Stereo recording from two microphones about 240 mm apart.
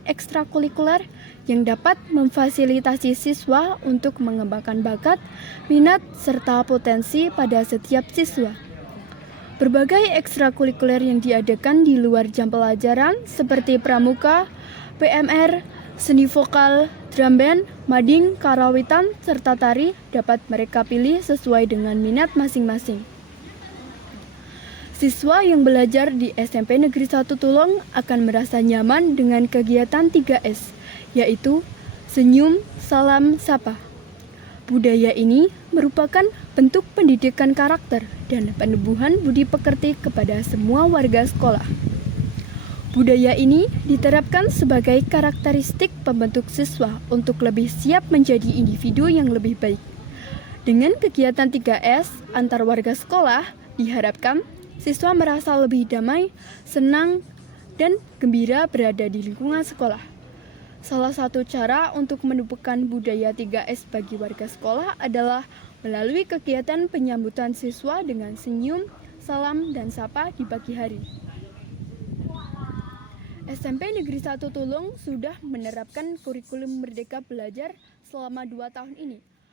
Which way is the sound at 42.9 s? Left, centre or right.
Right.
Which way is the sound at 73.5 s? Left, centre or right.
Right.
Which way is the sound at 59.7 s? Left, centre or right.
Right.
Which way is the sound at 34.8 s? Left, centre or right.
Right.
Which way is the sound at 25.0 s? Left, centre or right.
Right.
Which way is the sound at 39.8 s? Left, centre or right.
Right.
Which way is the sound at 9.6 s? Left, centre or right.
Right.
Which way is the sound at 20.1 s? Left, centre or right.
Right.